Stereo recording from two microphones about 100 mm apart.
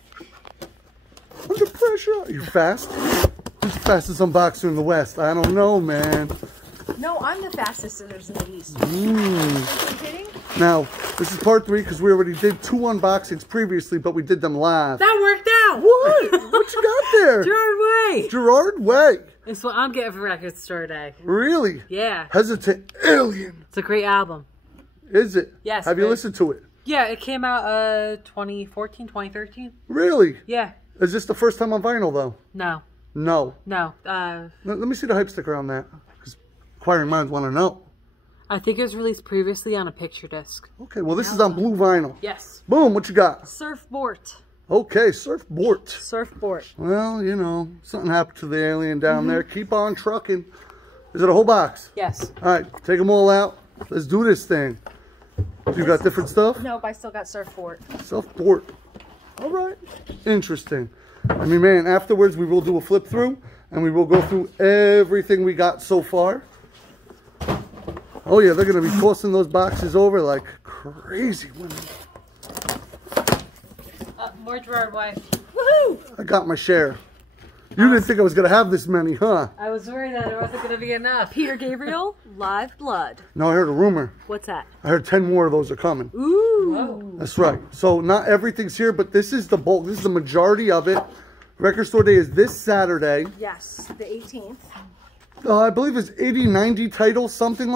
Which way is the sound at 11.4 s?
35° right (ahead or behind).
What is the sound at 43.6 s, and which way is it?
Speech, 10° left (ahead or behind).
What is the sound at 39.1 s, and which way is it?
A woman's voice, 55° left (ahead or behind).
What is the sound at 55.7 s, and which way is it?
Speech, 30° right (ahead or behind).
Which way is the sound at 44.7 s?
35° right (ahead or behind).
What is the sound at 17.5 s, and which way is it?
Speech, 20° left (ahead or behind).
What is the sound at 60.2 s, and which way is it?
Speech, 50° right (ahead or behind).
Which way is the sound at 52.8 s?
40° right (ahead or behind).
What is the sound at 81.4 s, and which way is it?
Speech, 15° left (ahead or behind).